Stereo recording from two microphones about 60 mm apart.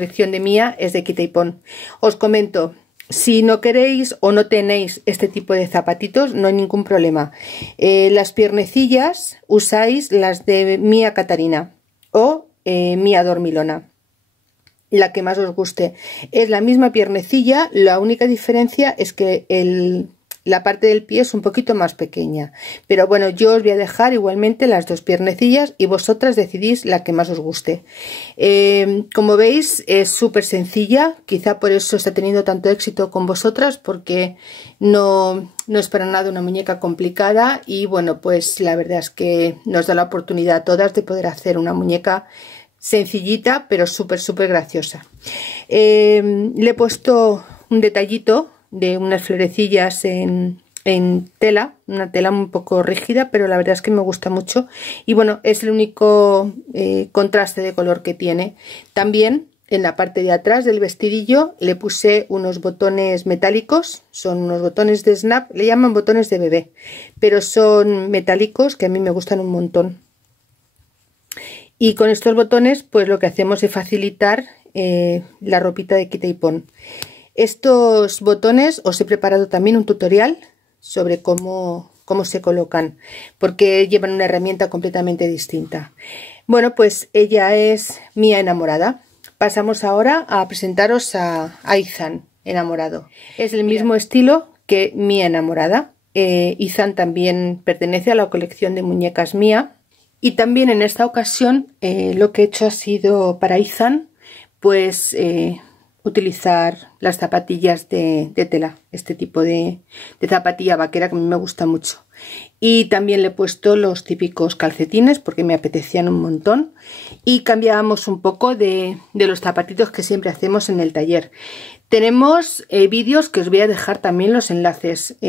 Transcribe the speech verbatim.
La lección de Mía es de quita y pon. Os comento, si no queréis o no tenéis este tipo de zapatitos, no hay ningún problema. Eh, las piernecillas usáis las de Mía Catarina o eh, Mía Dormilona, la que más os guste. Es la misma piernecilla, la única diferencia es que el, la parte del pie es un poquito más pequeña. Pero bueno, yo os voy a dejar igualmente las dos piernecillas y vosotras decidís la que más os guste. Eh, como veis, es súper sencilla, quizá por eso está teniendo tanto éxito con vosotras, porque no, no es para nada una muñeca complicada y bueno, pues la verdad es que nos da la oportunidad a todas de poder hacer una muñeca sencillita pero súper súper graciosa. Eh, le he puesto un detallito de unas florecillas en, en tela, una tela un poco rígida, pero la verdad es que me gusta mucho y bueno, es el único eh, contraste de color que tiene. También en la parte de atrás del vestidillo le puse unos botones metálicos, son unos botones de Snap, le llaman botones de bebé, pero son metálicos que a mí me gustan un montón. Y con estos botones pues lo que hacemos es facilitar eh, la ropita de quita y pon. Estos botones os he preparado también un tutorial sobre cómo, cómo se colocan, porque llevan una herramienta completamente distinta. Bueno, pues ella es Mía enamorada. Pasamos ahora a presentaros a, a Ethan enamorado. Es el mismo Mira. estilo que Mía enamorada. Eh, Ethan también pertenece a la colección de muñecas Mía. Y también en esta ocasión eh, lo que he hecho ha sido para Ethan, pues eh, utilizar las zapatillas de, de tela, este tipo de, de zapatilla vaquera que a mí me gusta mucho. Y también le he puesto los típicos calcetines porque me apetecían un montón. Y cambiábamos un poco de, de los zapatitos que siempre hacemos en el taller. Tenemos eh, vídeos que os voy a dejar también los enlaces.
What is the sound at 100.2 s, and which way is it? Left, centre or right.
Speech, left.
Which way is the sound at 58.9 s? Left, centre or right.
Left.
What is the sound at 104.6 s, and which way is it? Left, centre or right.
Speech, left.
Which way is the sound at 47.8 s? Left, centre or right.
Left.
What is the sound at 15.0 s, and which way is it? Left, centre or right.
Speech, left.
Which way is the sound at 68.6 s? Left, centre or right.
Left.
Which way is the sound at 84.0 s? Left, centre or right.
Left.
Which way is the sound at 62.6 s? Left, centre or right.
Left.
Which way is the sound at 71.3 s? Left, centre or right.
Left.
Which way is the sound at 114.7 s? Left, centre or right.
Left.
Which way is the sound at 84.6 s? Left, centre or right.
Left.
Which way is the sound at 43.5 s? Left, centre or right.
Left.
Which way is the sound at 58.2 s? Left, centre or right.
Left.